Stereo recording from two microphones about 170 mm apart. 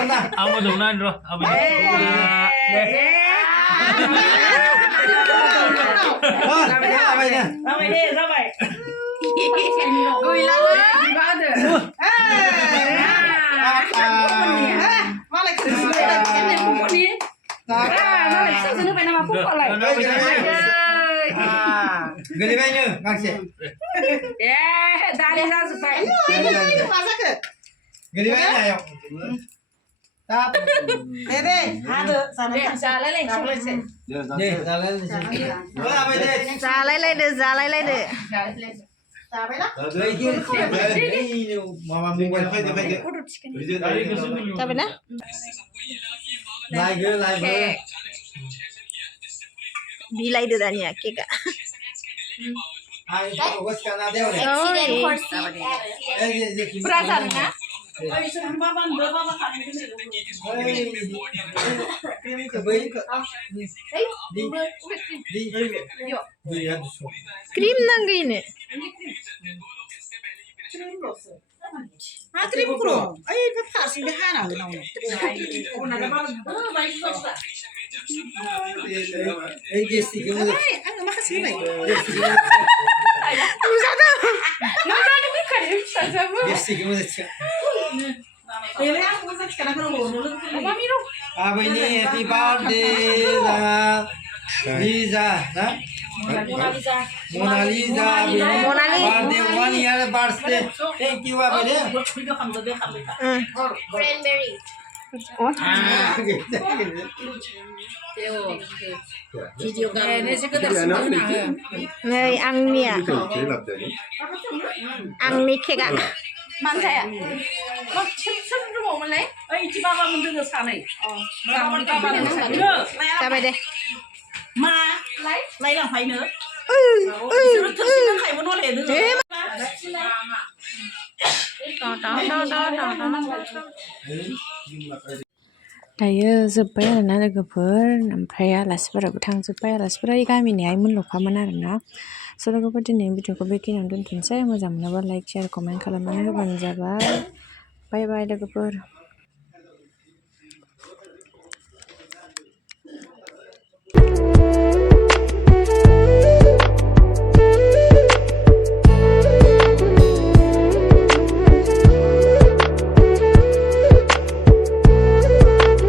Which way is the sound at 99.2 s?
35° right (ahead or behind).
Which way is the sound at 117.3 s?
55° right (ahead or behind).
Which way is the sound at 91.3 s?
45° right (ahead or behind).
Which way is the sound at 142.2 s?
45° left (ahead or behind).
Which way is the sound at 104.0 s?
90° right.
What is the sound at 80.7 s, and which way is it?
A woman's voice, 85° right.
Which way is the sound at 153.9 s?
Centre (ahead or behind).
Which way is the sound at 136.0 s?
50° left (ahead or behind).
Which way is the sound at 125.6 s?
45° right (ahead or behind).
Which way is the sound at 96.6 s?
35° right (ahead or behind).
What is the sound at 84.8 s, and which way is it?
Speech, 15° right (ahead or behind).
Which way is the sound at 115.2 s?
5° right (ahead or behind).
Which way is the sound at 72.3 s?
60° right (ahead or behind).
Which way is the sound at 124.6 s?
50° right (ahead or behind).